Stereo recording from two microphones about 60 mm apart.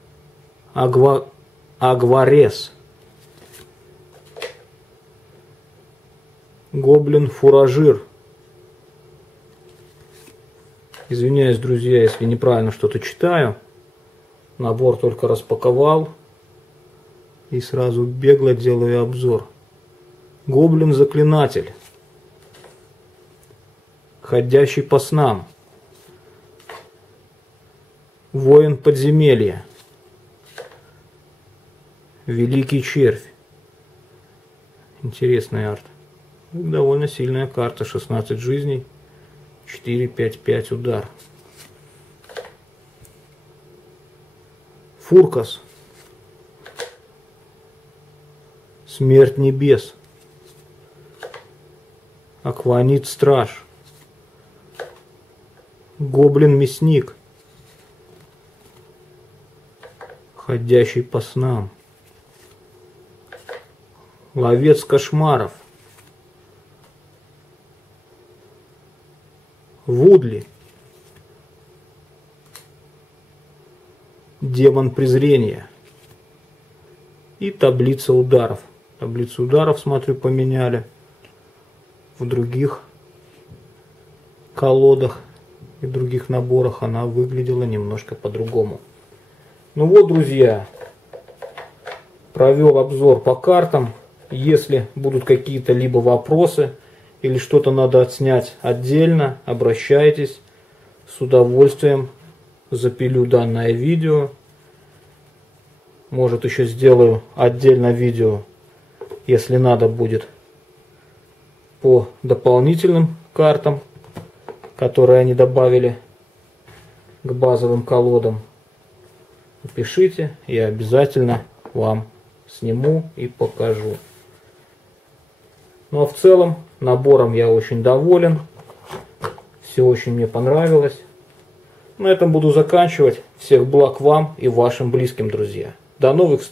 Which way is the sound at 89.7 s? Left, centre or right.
Left.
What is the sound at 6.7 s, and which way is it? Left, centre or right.
Speech, centre.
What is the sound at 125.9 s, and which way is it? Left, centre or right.
Speech, left.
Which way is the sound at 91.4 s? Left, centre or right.
Centre.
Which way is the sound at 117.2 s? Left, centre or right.
Left.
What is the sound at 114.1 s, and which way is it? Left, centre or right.
Speech, centre.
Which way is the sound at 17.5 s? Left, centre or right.
Centre.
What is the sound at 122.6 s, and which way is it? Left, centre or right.
Speech, left.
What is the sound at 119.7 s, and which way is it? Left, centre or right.
Speech, left.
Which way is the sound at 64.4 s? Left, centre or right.
Centre.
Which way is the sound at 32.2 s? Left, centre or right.
Centre.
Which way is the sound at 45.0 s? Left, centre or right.
Centre.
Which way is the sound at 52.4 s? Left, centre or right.
Centre.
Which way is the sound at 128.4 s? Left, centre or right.
Centre.